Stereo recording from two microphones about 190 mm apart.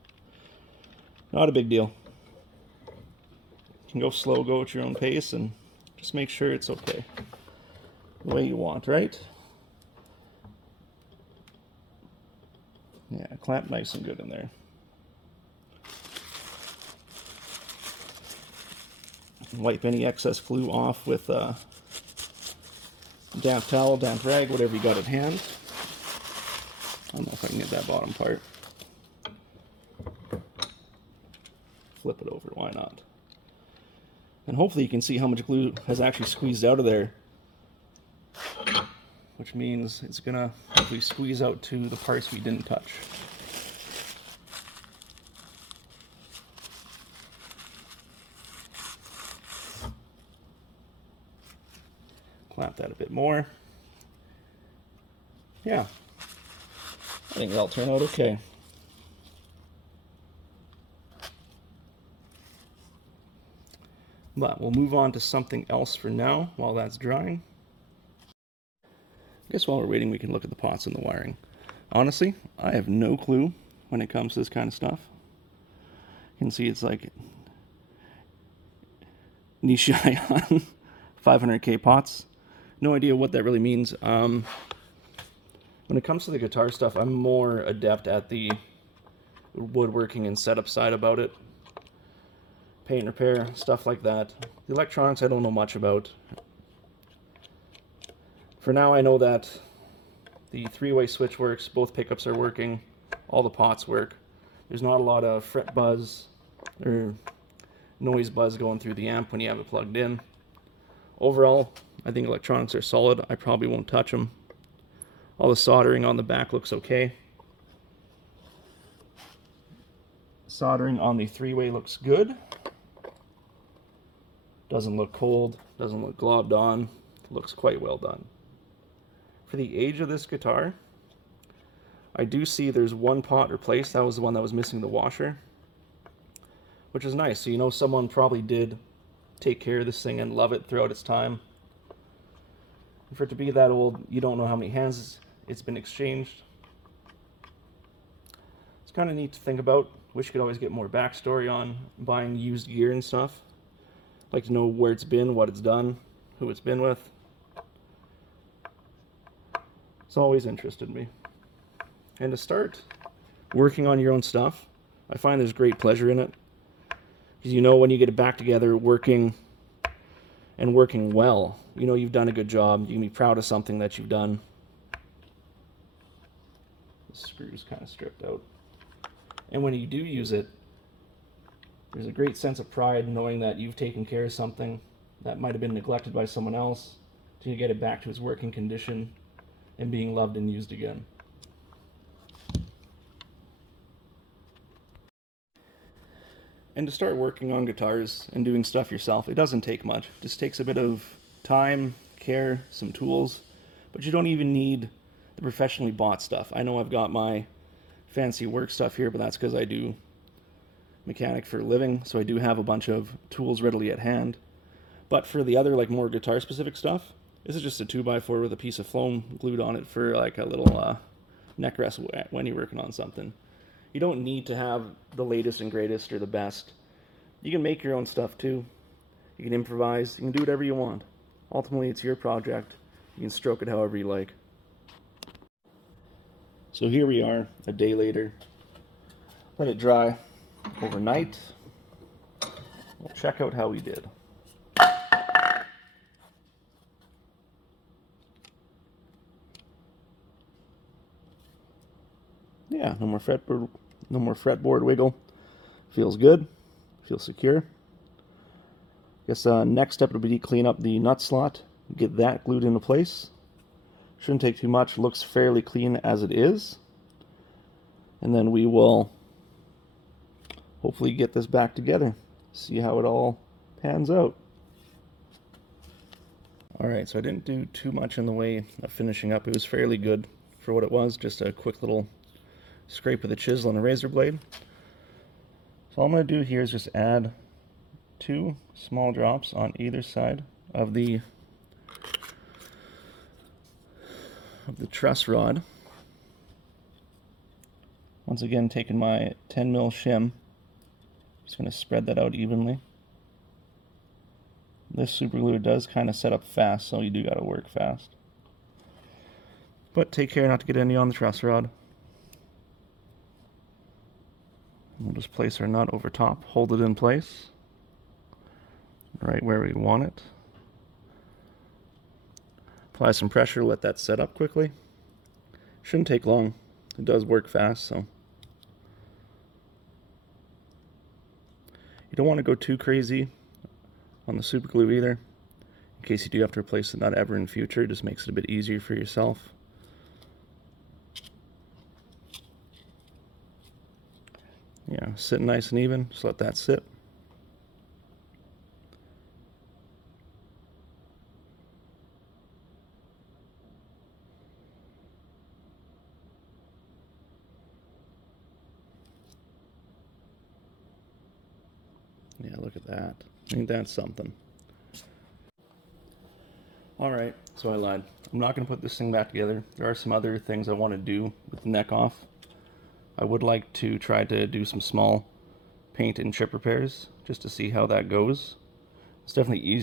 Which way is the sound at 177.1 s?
60° right (ahead or behind).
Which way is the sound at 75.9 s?
50° right (ahead or behind).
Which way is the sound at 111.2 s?
65° right (ahead or behind).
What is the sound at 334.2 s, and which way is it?
Speech, 65° right (ahead or behind).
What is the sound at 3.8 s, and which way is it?
Speech, 40° right (ahead or behind).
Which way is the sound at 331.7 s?
65° right (ahead or behind).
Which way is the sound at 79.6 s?
45° right (ahead or behind).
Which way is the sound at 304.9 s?
45° right (ahead or behind).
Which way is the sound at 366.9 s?
60° right (ahead or behind).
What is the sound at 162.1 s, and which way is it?
Speech, 65° right (ahead or behind).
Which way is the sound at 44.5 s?
10° right (ahead or behind).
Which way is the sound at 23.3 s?
25° right (ahead or behind).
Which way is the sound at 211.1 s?
50° right (ahead or behind).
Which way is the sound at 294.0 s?
70° right (ahead or behind).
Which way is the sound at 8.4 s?
25° right (ahead or behind).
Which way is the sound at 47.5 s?
10° right (ahead or behind).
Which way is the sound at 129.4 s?
65° right (ahead or behind).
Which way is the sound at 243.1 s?
15° left (ahead or behind).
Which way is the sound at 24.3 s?
35° right (ahead or behind).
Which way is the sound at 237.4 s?
45° left (ahead or behind).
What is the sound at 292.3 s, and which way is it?
Scissors, 75° right (ahead or behind).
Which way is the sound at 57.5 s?
30° right (ahead or behind).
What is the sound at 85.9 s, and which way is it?
Speech, 65° right (ahead or behind).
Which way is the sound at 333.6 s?
65° right (ahead or behind).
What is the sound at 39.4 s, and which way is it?
Speech, 65° right (ahead or behind).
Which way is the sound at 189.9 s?
60° right (ahead or behind).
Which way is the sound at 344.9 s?
65° right (ahead or behind).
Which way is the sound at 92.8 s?
65° right (ahead or behind).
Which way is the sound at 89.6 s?
65° right (ahead or behind).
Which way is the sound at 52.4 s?
65° right (ahead or behind).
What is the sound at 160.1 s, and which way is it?
Speech, 65° right (ahead or behind).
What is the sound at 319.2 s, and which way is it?
Speech, 60° right (ahead or behind).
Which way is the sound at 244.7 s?
10° left (ahead or behind).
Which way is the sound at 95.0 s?
70° right (ahead or behind).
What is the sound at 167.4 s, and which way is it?
Speech, 65° right (ahead or behind).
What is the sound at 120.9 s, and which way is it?
Speech, 40° right (ahead or behind).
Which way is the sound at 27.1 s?
55° right (ahead or behind).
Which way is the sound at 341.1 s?
5° right (ahead or behind).